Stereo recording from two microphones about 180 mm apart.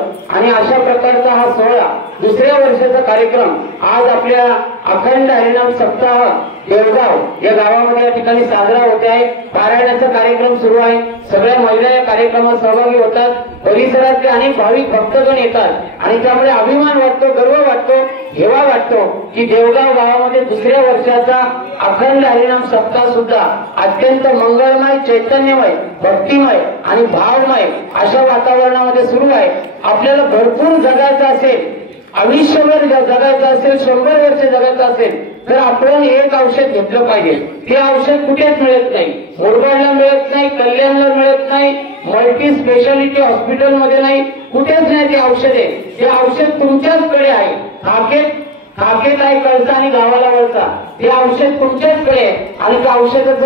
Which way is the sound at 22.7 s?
50° left (ahead or behind).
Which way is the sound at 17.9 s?
55° left (ahead or behind).